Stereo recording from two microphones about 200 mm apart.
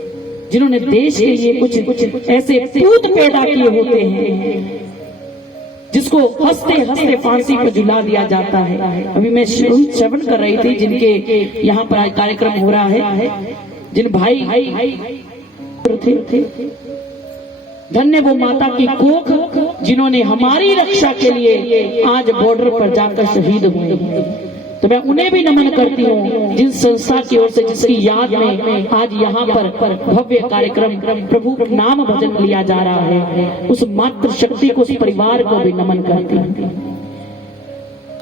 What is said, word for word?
जिन्होंने देश के लिए कुछ कुछ ऐसे पूत पैदा किए होते हैं जिसको हंसते हंसते फांसी पर झुला दिया जाता है। अभी मैं श्रवण कर रही थी जिनके यहाँ पर कार्यक्रम हो रहा है, जिन भाई थे, थे धन्य वो माता की कोख जिन्होंने हमारी रक्षा के लिए आज बॉर्डर पर जाकर शहीद हुए। तो मैं उन्हें भी नमन करती हूँ जिन संस्था की ओर से जिसकी याद में आज यहाँ पर भव्य कार्यक्रम प्रभु नाम भजन लिया जा रहा है। उस मातृ शक्ति को, उस परिवार को भी नमन करती हूँ।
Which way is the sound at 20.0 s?
35° left (ahead or behind).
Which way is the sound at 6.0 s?
35° left (ahead or behind).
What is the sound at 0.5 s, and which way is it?
A man's voice, 35° left (ahead or behind).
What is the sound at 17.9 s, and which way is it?
A man's voice, 35° left (ahead or behind).